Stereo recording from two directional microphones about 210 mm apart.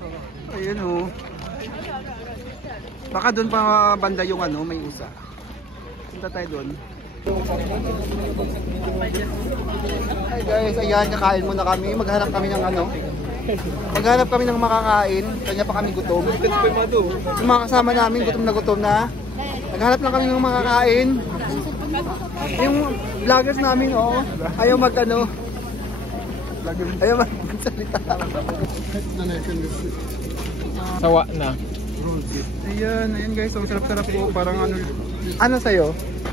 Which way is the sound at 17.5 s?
5° left (ahead or behind).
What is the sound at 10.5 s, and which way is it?
Speech, centre (ahead or behind).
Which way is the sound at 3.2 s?
10° left (ahead or behind).